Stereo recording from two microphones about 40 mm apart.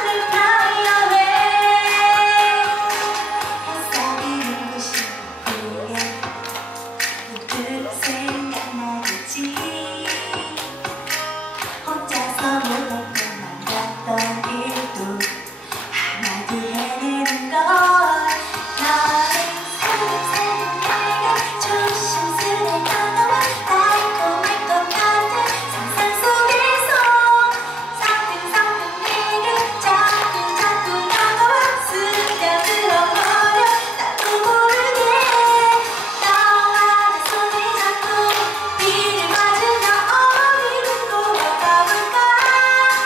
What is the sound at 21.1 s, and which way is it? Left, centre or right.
Music, centre.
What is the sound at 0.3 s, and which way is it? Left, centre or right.
Music, centre.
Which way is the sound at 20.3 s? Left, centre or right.
Centre.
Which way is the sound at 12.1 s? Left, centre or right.
Centre.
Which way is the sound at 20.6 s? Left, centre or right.
Centre.